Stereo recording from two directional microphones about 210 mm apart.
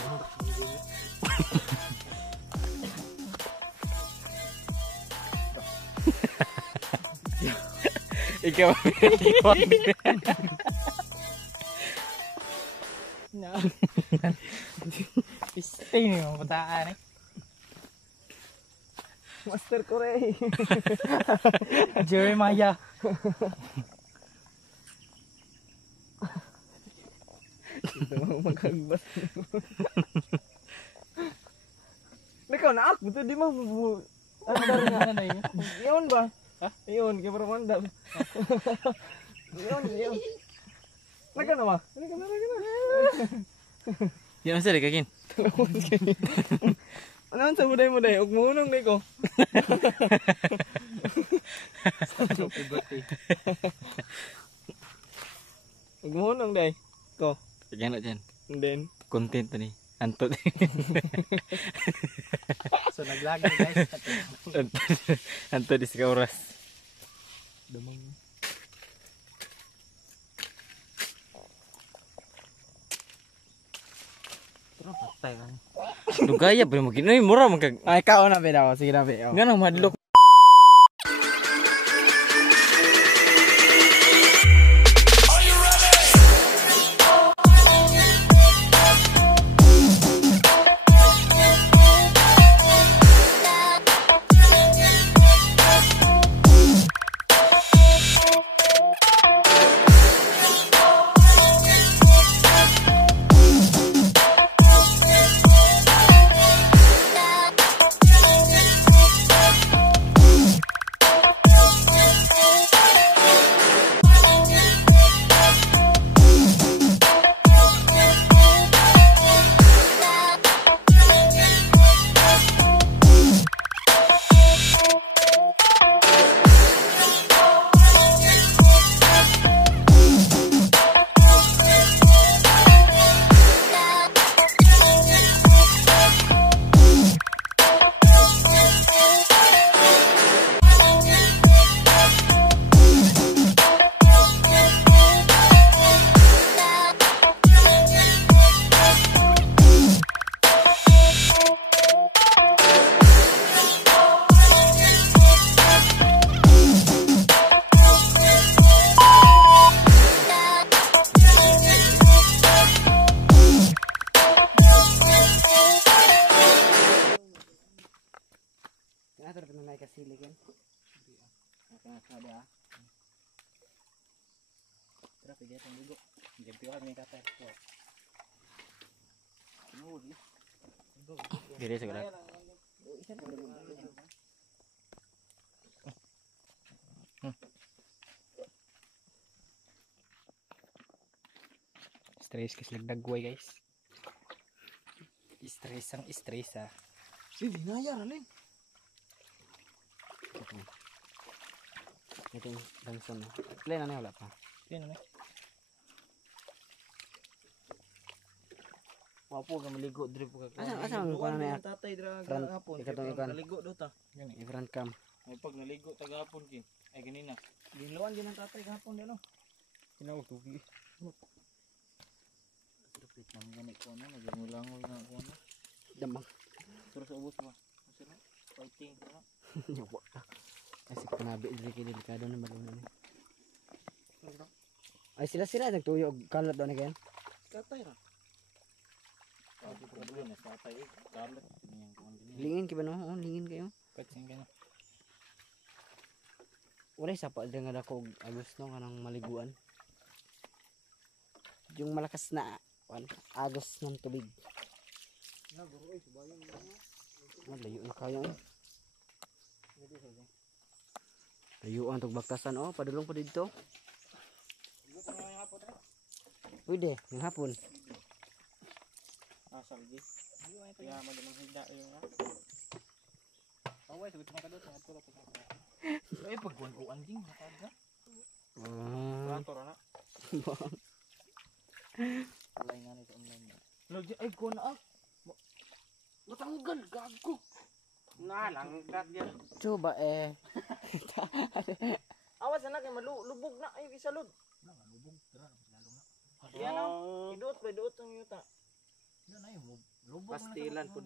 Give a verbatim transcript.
Ikaw no. Stay mo pataan eh. Master Corey. Jeremiah. Ito mo magkagbas. Ikaw na ako, ito di mo ano na na yun? Yun ba? Ha? Yun, kaya parang mandal. Yun, yun. Naka na ba? Naka na, naka na. Yan ang sari, kakin. Ano ang sa muday-muday? Huwag munong na ko. Huwag munong day. Ko. Kaya na dyan. And then? Content ni. Antot. So naglag guys. Antot di sa oras. Damang. Pero patay kan. Dugaya ba mo ginoy mura man kag. Ay kao na bedaw sige na be. Ngano madlok. Kenapa terus naik ke sini kan? Kenapa ada? Terus dia tunggu dulu. Jadi orang ni kata kuat. Tunggu dia. Jadi segera. Stress kasi nagdagway guys. Stress ang stress ah. Hindi na yan alin. Ito yung danson na. Play na na wala pa. Play na na. Wapo ka maligo drip ka. Asa asa ang kuan na tatay dra gahapon. Naligo do ta. Gani front cam. Ay pag naligo ta gahapon kin. Ay ganina. Ginluan din ang tatay gahapon din no. Kinawag tugi. Dripit nang gani ko na nagulangoy na ko na. Damang. Terus ubos ba? Masira. Fighting na. Nyawa ta. Kasi panabi diri kay delikado na balon ni. Ay sila sila nagtuyo kalat do na kayan. Tatay ra. Ako problema sa tatay kalat niyang kuan din. Lingin ki ba no? Oh, lingin kayo. Katsing kayo. Wala sapa dengan ako agos no kanang maliguan. Yung malakas na kuan agos ng tubig. Na bro ay subayan mo. Malayo na kayo. Layo ang tugbaktasan oh, padulong pa dito. Pwede, ng hapon. Ah, sabi. Kaya madalang hida yung nga. Paway, sagot mo ka doon. Sagot ko lang. Ay, pagkuhan-kuhan din. Makaga. Rantor na. Online nga nito online na. Ay, kuha na ah. Matanggal, gago. Nalangkat yan. Coba eh. Awas na kay malubog na ay isalod. Na malubog tara lalo na. Yan ang idot, idot ang yuta. Yan ay lubog. Pastilan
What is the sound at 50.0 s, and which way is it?
Speech, 5° left (ahead or behind).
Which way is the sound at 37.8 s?
Centre (ahead or behind).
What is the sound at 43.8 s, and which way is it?
Speech, 20° left (ahead or behind).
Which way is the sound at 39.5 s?
15° left (ahead or behind).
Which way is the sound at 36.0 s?
35° left (ahead or behind).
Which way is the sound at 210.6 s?
Centre (ahead or behind).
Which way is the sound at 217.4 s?
40° right (ahead or behind).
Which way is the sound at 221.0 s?
20° right (ahead or behind).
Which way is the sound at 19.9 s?
15° left (ahead or behind).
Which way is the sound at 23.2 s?
5° right (ahead or behind).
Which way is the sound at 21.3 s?
25° left (ahead or behind).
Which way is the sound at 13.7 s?
10° left (ahead or behind).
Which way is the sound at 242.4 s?
Centre (ahead or behind).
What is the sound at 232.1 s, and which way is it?
Speech, 25° right (ahead or behind).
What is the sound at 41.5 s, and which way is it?
Speech, 30° left (ahead or behind).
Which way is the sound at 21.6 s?
40° left (ahead or behind).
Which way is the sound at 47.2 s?
45° left (ahead or behind).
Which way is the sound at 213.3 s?
50° right (ahead or behind).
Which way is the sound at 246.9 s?
5° right (ahead or behind).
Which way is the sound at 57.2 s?
30° left (ahead or behind).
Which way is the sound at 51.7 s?
5° left (ahead or behind).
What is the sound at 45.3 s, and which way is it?
Speech, 40° left (ahead or behind).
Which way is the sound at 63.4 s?
5° right (ahead or behind).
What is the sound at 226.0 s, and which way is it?
Speech, 5° right (ahead or behind).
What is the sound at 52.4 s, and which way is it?
Speech, centre (ahead or behind).